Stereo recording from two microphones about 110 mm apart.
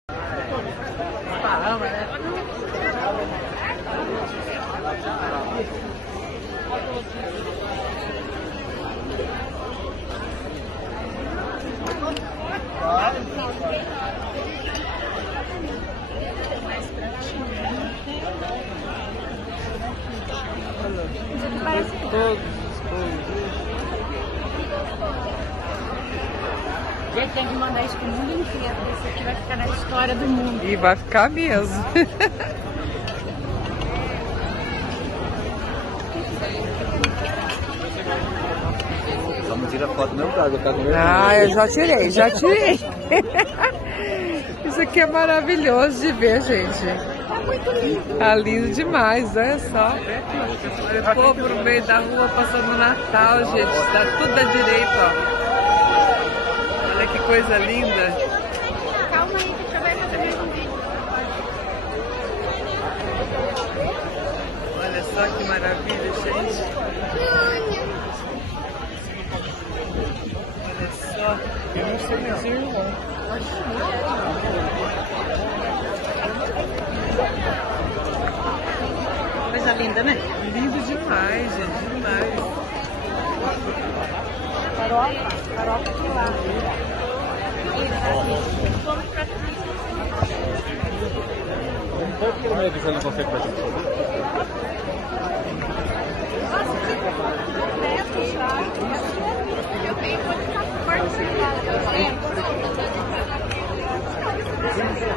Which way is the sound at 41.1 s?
20° right (ahead or behind).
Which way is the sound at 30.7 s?
10° right (ahead or behind).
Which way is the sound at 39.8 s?
Centre (ahead or behind).